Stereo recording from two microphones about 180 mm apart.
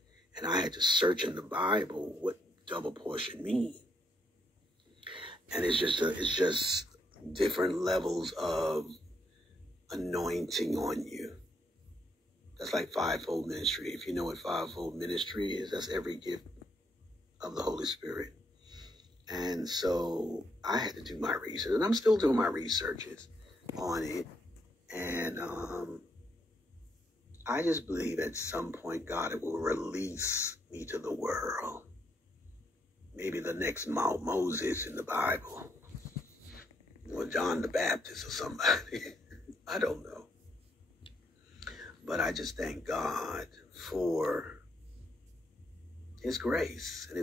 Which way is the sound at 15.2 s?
25° right (ahead or behind).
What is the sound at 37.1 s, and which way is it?
A man's voice, 5° right (ahead or behind).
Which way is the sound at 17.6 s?
20° right (ahead or behind).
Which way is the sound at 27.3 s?
10° right (ahead or behind).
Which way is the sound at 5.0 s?
30° right (ahead or behind).